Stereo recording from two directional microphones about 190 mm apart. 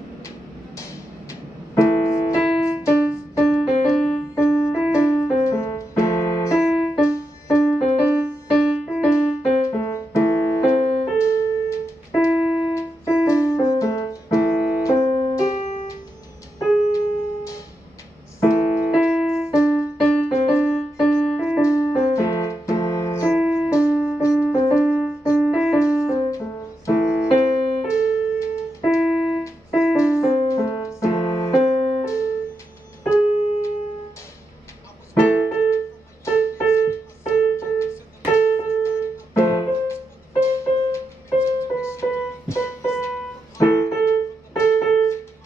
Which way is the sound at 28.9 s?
Centre (ahead or behind).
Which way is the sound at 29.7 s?
Centre (ahead or behind).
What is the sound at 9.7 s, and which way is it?
Music, 15° left (ahead or behind).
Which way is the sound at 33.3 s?
35° left (ahead or behind).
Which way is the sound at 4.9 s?
15° left (ahead or behind).